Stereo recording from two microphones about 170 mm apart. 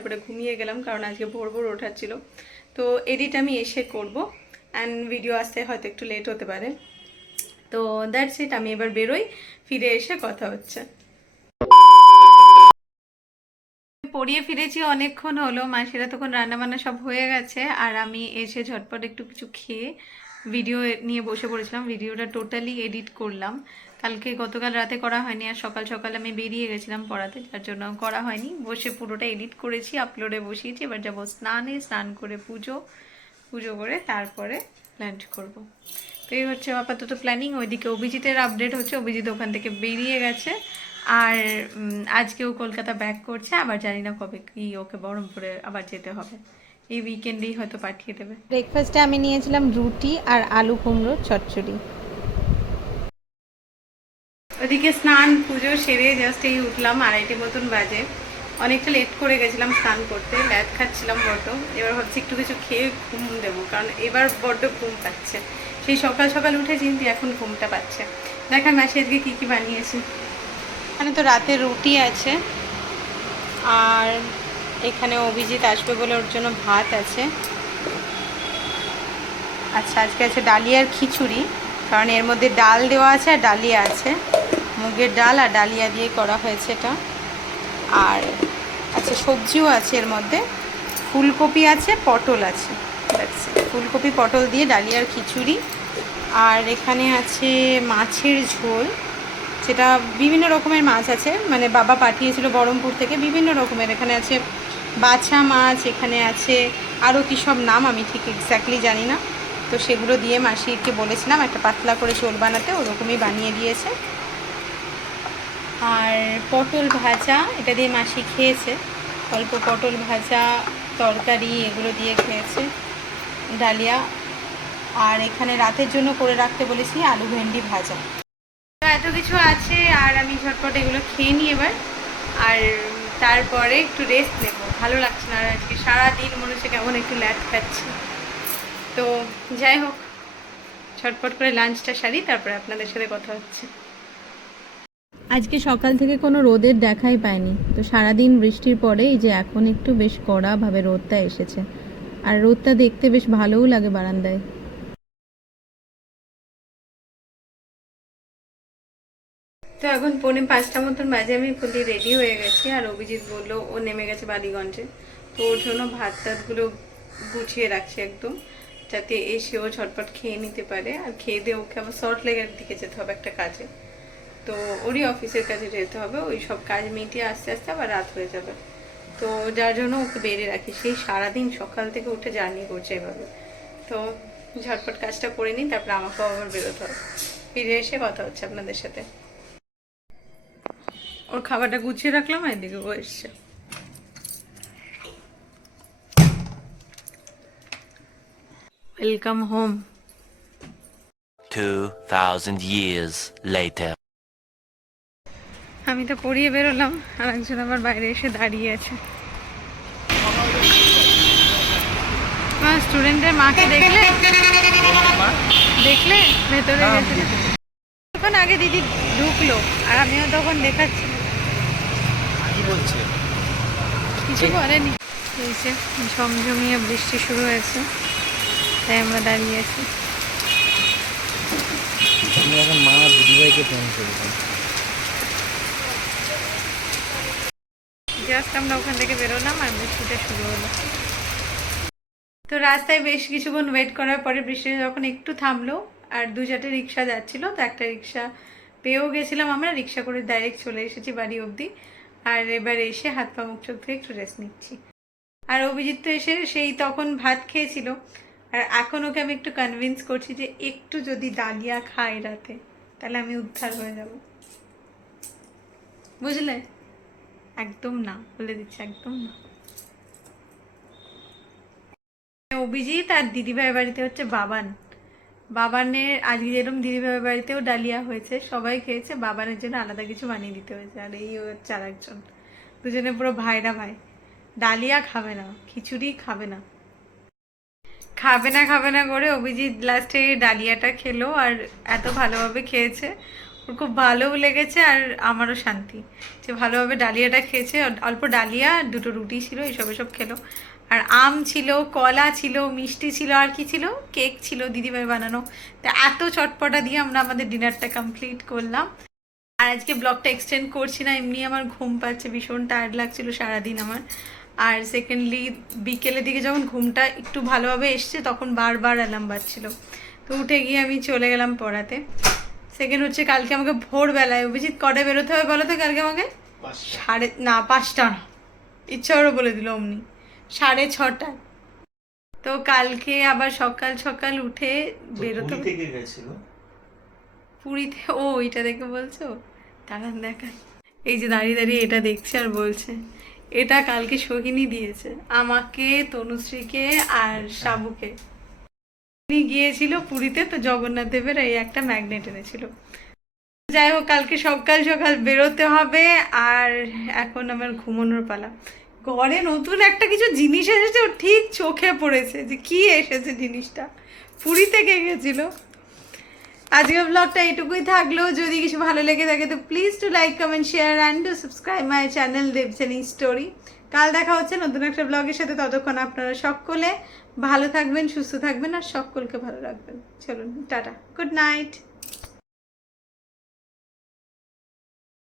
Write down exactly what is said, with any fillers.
তারপরে ঘুমিয়ে গেলাম কারণ আজকে ভোর ভোর ওঠার ছিল। তো এডিট আমি এসে করব অ্যান্ড ভিডিও আসতে হয়তো একটু লেট হতে পারে। তো দ্যাটস ইট, আমি এবার বেরোই, ফিরে এসে কথা হচ্ছে। পড়িয়ে ফিরেছি অনেকক্ষণ হলো, মাসিরা তখন রান্নাবান্না সব হয়ে গেছে আর আমি এসে ঝটপট একটু কিছু খেয়ে ভিডিও নিয়ে বসে পড়েছিলাম। ভিডিওটা টোটালি এডিট করলাম, কালকে গতকাল রাতে করা হয়নি আর সকাল সকাল আমি বেরিয়ে গেছিলাম পড়াতে, যার জন্য করা হয়নি। বসে পুরোটা এডিট করেছি, আপলোডে বসিয়েছি। এবার যাবো স্নানে, স্নান করে পুজো পুজো করে তারপরে লাঞ্চ করব। তো এই হচ্ছে আপাতত প্ল্যানিং। ওইদিকে অভিজিতের আপডেট হচ্ছে, অভিজিৎ ওখান থেকে বেরিয়ে গেছে আর আজকেও কলকাতা ব্যাক করছে। আবার জানি না কবে কি ওকে বহরমপুরে আবার যেতে হবে, এই উইকেন্ডেই হয়তো পাঠিয়ে দেবে। ব্রেকফাস্টে আমি নিয়েছিলাম রুটি আর আলু কুমড়ো চচ্চড়ি। ওদিকে স্নান পুজো সেরে জাস্ট এই উঠলাম, আড়াইটে মতন বাজে। অনেকটা লেট করে গেছিলাম স্নান করতে, ল্যাদ খাচ্ছিলাম বড্ড। এবার ভাবছি একটু কিছু খেয়ে ঘুম দেবো, কারণ এবার বড্ড ঘুম পাচ্ছে। সেই সকাল সকাল উঠে চিন্তি এখন ঘুমটা পাচ্ছে। দেখান মাসি আজকে কী কী বানিয়েছি। এখানে তো রাতে রুটি আছে আর এখানে অভিজিৎ আসবে বলে ওর জন্য ভাত আছে। আচ্ছা, আজকে আছে ডালিয়ার খিচুড়ি, কারণ এর মধ্যে ডাল দেওয়া আছে আর ডালিয়া আছে। মুগের ডাল আর ডালিয়া দিয়ে করা হয়েছে এটা। আর আচ্ছা সবজিও আছে এর মধ্যে, ফুলকপি আছে, পটল আছে। ফুলকপি পটল দিয়ে ডালিয়ার খিচুড়ি। আর এখানে আছে মাছের ঝোল, সেটা বিভিন্ন রকমের মাছ আছে, মানে বাবা পাঠিয়েছিল বহরমপুর থেকে বিভিন্ন রকমের। এখানে আছে বাছা মাছ, এখানে আছে আরও কী সব নাম আমি ঠিক এক্স্যাক্টলি জানি না। তো সেগুলো দিয়ে মাসিকে বলেছিলাম একটা পাতলা করে ঝোল বানাতে, ওরকমই বানিয়ে দিয়েছে। আর পটল ভাজা, এটা দিয়ে মাসি খেয়েছে, অল্প পটল ভাজা তরকারি এগুলো দিয়ে খেয়েছে, ডালিয়া। আর এখানে রাতের জন্য করে রাখতে বলেছি আলু ভেন্ডি ভাজা। এত কিছু আছে আর আমি ঝটপট এগুলো খেয়ে নিই এবার, আর তারপরে একটু রেস্ট নেব। ভালো লাগছে না আর আজকে সারাদিন মনে হচ্ছে কেমন একটু ল্যাদ খাচ্ছি। তো যাই হোক, ঝটপট করে লাঞ্চটা সারি, তারপরে আপনাদের সাথে কথা হচ্ছে। আজকে সকাল থেকে কোনো রোদের দেখাই পায়নি, তো সারাদিন বৃষ্টির পরে এই যে এখন একটু বেশ কড়াভাবে রোদটা এসেছে। আর রোদটা দেখতে বেশ ভালোও লাগে বারান্দায়। তো এখন পৌনে পাঁচটা মতন বাজে, আমি ফুলি রেডি হয়ে গেছি। আর অভিজিৎ বললো ও নেমে গেছে বালিগঞ্জে, তো ওর জন্য ভাত টাতগুলো গুছিয়ে রাখছি একদম, যাতে এসেও ঝটপট খেয়ে নিতে পারে। আর খেয়ে দিয়ে ওকে আবার সল্ট লেকের দিকে যেতে হবে একটা কাজে, তো ওরই অফিসের কাছে যেতে হবে। ওই সব কাজ মিটিয়ে আস্তে আস্তে আবার রাত হয়ে যাবে, তো যার জন্য ওকে বেরিয়ে রাখি। সেই সারাদিন সকাল থেকে উঠে জার্নি করছে এভাবে। তো ঝটপট কাজটা করে নিই, তারপরে আমাকেও আবার বেরোতে হবে। ফিরে এসে কথা হচ্ছে আপনাদের সাথে। ওর খাবারটা গুছিয়ে রাখলাম, এদিকে ও এসছে। Welcome home. two thousand years later. আমি তো পড়িয়ে বেরোলাম, আর একজন আবার বাইরে এসে দাঁড়িয়ে আছে। স্টুডেন্টের মাকে দেখলে দেখলে ভেতরে গেছে। তখন আগে দিদি ঢুকলো আর আমিও তখন দেখাচ্ছি। কিছু করেনি, ঝমঝমিয়ে বৃষ্টি শুরু হয়েছে, তাই আমরা দাঁড়িয়ে আছি। এখন মা দিদিভাইকে ফোন করবো। জাস্ট আমরা ওখান থেকে বেরোলাম আর বৃষ্টিটা শুরু হলো। তো রাস্তায় বেশ কিছুক্ষণ ওয়েট করার পরে বৃষ্টিটা যখন একটু থামলো আর দু চারটে রিক্সা যাচ্ছিলো, তো একটা রিক্সা পেয়েও গেছিলাম আমরা, রিক্সা করে ডাইরেক্ট চলে এসেছি বাড়ি অবধি। আর এবার এসে হাত পা মুখ চোখ ধুয়ে একটু রেস্ট নিচ্ছি। আর অভিজিৎ তো এসে সেই তখন ভাত খেয়েছিল, আর এখন ওকে আমি একটু কনভিন্স করছি যে একটু যদি ডালিয়া খাই রাতে তাহলে আমি উদ্ধার হয়ে যাব, বুঝলে? একদম না, বলে দিচ্ছি একদম না। অভিজিৎ আর দিদিভাইয়ের বাড়িতে হচ্ছে বাবান। বাবানের আজকে যেরকম দিদিভাইয়ের বাড়িতেও ডালিয়া হয়েছে, সবাই খেয়েছে, বাবানের জন্য আলাদা কিছু বানিয়ে দিতে হয়েছে। আর এই হচ্ছে আর একজন, দুজনে পুরো ভাইরা ভাই। ডালিয়া খাবে না, খিচুড়ি খাবে না, খাবে না খাবে না করে অভিজিৎ লাস্টে ডালিয়াটা খেলো, আর এত ভালোভাবে খেয়েছে, ওর খুব ভালোও লেগেছে। আর আমারও শান্তি যে ভালোভাবে ডালিয়াটা খেয়েছে। অল্প ডালিয়া, দুটো রুটি ছিল, এসব এসব খেলো। আর আম ছিল, কলা ছিল, মিষ্টি ছিল, আর কি ছিল, কেক ছিল দিদিভাই বানানো। তা এত চটপটা দিয়ে আমরা আমাদের ডিনারটা কমপ্লিট করলাম। আর আজকে ব্লগটা এক্সটেন্ড করছি না, এমনি আমার ঘুম পাচ্ছে, ভীষণ টায়ার্ড লাগছিল সারাদিন আমার। আর সেকেন্ডলি বিকেলের দিকে যখন ঘুমটা একটু ভালোভাবে এসছে তখন বারবার অ্যালার্ম বাজছিল, তো উঠে গিয়ে আমি চলে গেলাম পড়াতে। সেকেন্ড হচ্ছে কালকে আমাকে ভোরবেলায়, অভিজিৎ কটায় বেরোতে হবে বলো তো? কালকে আমাকে সাড়ে না পাঁচটা না, ইচ্ছা ওরও বলে দিল অমনি, সাড়ে ছটায়। তো কালকে আবার সকাল সকাল উঠে বেরোতে গেছিল পুরীতে। ও এটা দেখে বলছো? দাঁড়ান দেখায়। এই যে দাঁড়িয়ে দাঁড়িয়ে এটা দেখছে আর বলছে এটা কালকে সোহিনী দিয়েছে আমাকে, তনুশ্রীকে আর সাবুকে। গিয়েছিল পুরীতে, তো জগন্নাথ দেবের এই একটা ম্যাগনেট এনেছিল। যাই হোক, কালকে সকাল সকাল বেরোতে হবে। আর এখন আমার ঘুমানোর পালা। ঘরে নতুন একটা কিছু জিনিস এসেছে, ও ঠিক চোখে পড়েছে যে কি এসেছে জিনিসটা। পুরী থেকে গেছিল। আজকের ব্লগটা এইটুকুই থাকলো। যদি কিছু ভালো লেগে থাকে তো please to like, comment, share and to subscribe my channel Debjani story. কাল দেখা হচ্ছে নতুন একটা ব্লগের সাথে। ততক্ষণ আপনারা সকলে ভালো থাকবেন, সুস্থ থাকবেন, আর সকলকে ভালো রাখবেন। চলুন টাটা, গুড নাইট।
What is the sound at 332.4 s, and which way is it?
A woman's voice, 5° left (ahead or behind).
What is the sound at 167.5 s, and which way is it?
A woman's voice, 5° left (ahead or behind).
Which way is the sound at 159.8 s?
10° left (ahead or behind).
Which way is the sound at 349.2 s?
Centre (ahead or behind).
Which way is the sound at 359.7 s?
Centre (ahead or behind).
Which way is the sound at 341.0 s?
5° right (ahead or behind).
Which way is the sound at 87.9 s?
5° right (ahead or behind).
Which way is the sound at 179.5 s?
5° left (ahead or behind).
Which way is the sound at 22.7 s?
5° left (ahead or behind).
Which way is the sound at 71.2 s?
Centre (ahead or behind).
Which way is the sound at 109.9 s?
Centre (ahead or behind).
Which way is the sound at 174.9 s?
5° left (ahead or behind).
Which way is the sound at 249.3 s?
10° left (ahead or behind).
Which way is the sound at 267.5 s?
5° left (ahead or behind).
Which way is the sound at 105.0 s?
5° right (ahead or behind).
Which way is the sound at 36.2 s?
5° left (ahead or behind).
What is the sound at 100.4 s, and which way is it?
Speech, 5° right (ahead or behind).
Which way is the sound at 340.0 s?
Centre (ahead or behind).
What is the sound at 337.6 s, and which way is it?
A woman's voice, centre (ahead or behind).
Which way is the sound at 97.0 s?
5° right (ahead or behind).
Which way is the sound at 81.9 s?
Centre (ahead or behind).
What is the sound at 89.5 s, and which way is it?
A woman's voice, centre (ahead or behind).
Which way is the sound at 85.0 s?
Centre (ahead or behind).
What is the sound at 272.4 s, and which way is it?
Speech, 5° left (ahead or behind).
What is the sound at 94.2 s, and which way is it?
Speech, 5° right (ahead or behind).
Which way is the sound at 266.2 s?
20° left (ahead or behind).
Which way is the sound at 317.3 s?
5° left (ahead or behind).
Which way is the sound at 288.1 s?
10° left (ahead or behind).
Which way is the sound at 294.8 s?
5° left (ahead or behind).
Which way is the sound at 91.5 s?
5° right (ahead or behind).